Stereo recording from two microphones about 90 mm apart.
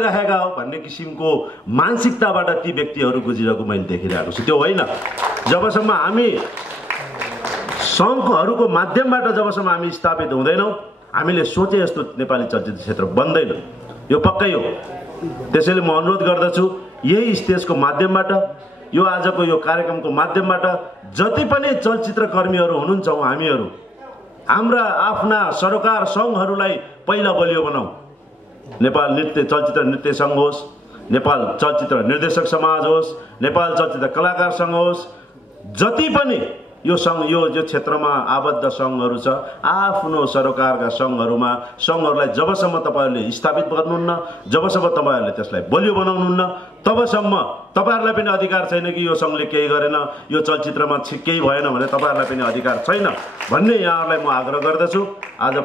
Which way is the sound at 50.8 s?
45° left (ahead or behind).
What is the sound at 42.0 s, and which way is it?
A man's voice, 25° left (ahead or behind).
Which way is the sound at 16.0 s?
20° left (ahead or behind).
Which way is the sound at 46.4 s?
15° left (ahead or behind).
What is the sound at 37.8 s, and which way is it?
A man's voice, 45° left (ahead or behind).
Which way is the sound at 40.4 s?
40° left (ahead or behind).